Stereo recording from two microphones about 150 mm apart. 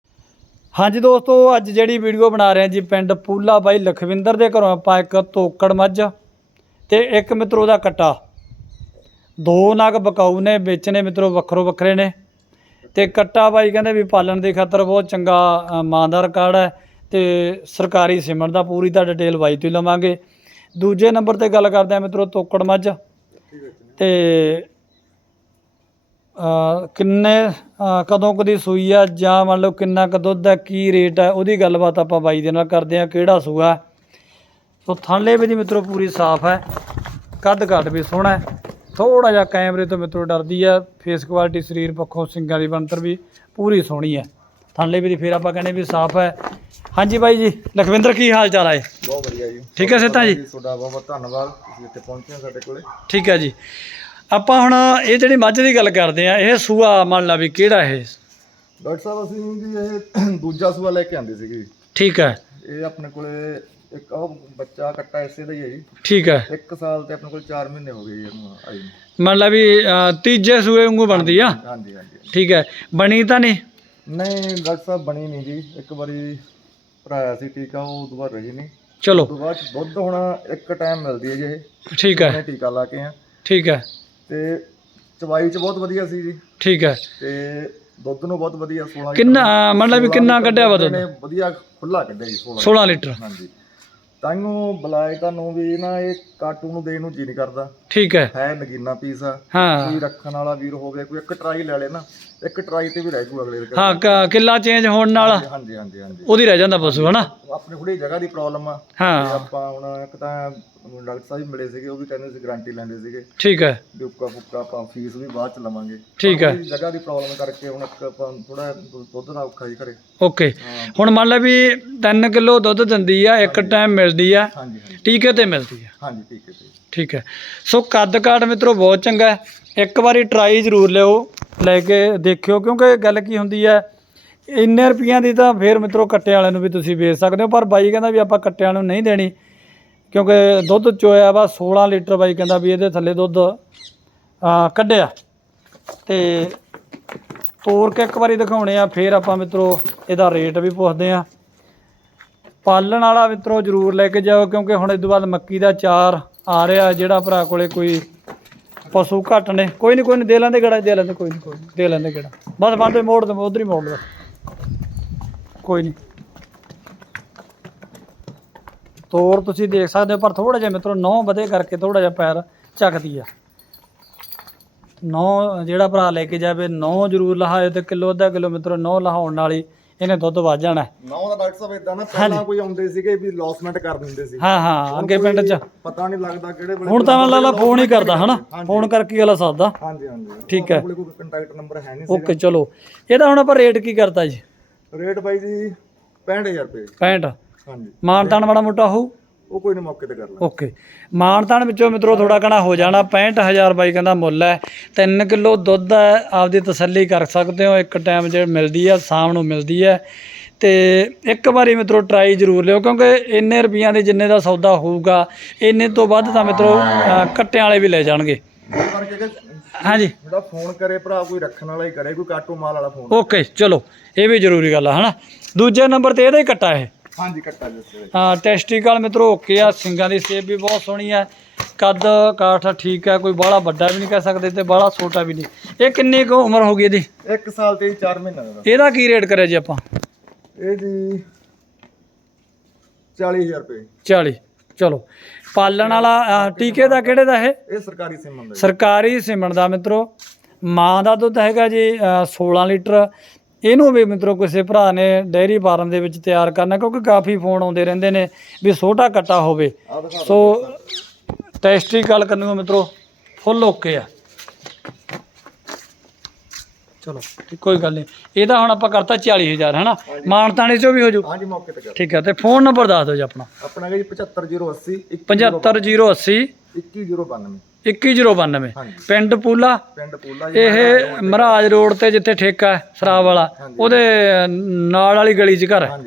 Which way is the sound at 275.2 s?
10° left (ahead or behind).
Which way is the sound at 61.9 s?
10° left (ahead or behind).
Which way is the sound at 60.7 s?
35° left (ahead or behind).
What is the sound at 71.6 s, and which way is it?
Speech, 35° left (ahead or behind).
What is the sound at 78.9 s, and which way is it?
A man's voice, 10° left (ahead or behind).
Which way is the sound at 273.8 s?
25° left (ahead or behind).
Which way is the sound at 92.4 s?
15° left (ahead or behind).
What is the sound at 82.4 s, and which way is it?
Speech, 30° left (ahead or behind).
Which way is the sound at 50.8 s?
5° left (ahead or behind).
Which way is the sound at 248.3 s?
Centre (ahead or behind).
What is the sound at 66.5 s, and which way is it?
Speech, 30° left (ahead or behind).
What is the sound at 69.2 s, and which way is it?
Speech, 5° left (ahead or behind).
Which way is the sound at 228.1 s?
5° right (ahead or behind).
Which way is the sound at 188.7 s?
5° right (ahead or behind).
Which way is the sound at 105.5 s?
25° left (ahead or behind).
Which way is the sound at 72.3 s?
10° left (ahead or behind).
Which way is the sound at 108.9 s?
10° left (ahead or behind).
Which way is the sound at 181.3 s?
40° left (ahead or behind).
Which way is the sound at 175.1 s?
5° right (ahead or behind).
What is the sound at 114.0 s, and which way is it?
A man's voice, 20° left (ahead or behind).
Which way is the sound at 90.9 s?
25° left (ahead or behind).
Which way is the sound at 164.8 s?
25° left (ahead or behind).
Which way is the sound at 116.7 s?
25° left (ahead or behind).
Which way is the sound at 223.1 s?
5° left (ahead or behind).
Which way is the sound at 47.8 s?
Centre (ahead or behind).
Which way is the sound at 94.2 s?
25° left (ahead or behind).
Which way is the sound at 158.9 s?
10° right (ahead or behind).